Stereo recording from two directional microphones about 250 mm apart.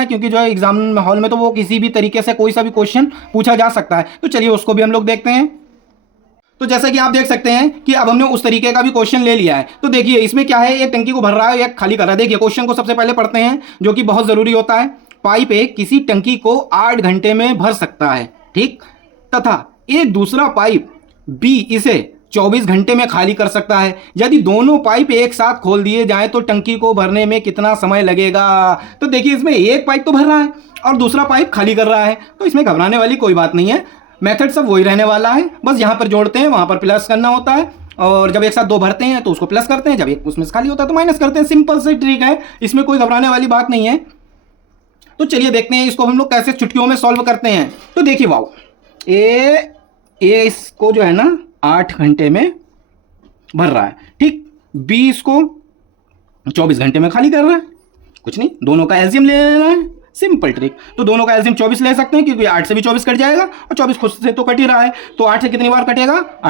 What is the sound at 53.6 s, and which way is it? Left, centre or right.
Speech, right.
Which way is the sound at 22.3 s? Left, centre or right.
Centre.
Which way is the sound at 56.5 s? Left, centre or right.
Right.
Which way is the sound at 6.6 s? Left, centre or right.
Centre.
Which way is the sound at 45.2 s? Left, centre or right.
Right.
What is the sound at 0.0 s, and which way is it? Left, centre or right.
Speech, centre.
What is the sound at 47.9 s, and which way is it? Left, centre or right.
Speech, right.